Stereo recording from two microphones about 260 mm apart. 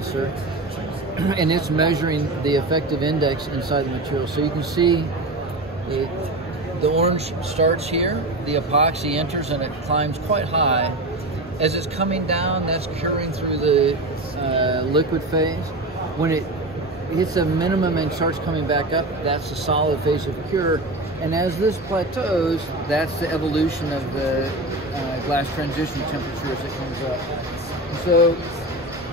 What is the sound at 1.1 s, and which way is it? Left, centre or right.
Speech, centre.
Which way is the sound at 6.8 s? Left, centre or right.
Right.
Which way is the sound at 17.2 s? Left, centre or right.
Centre.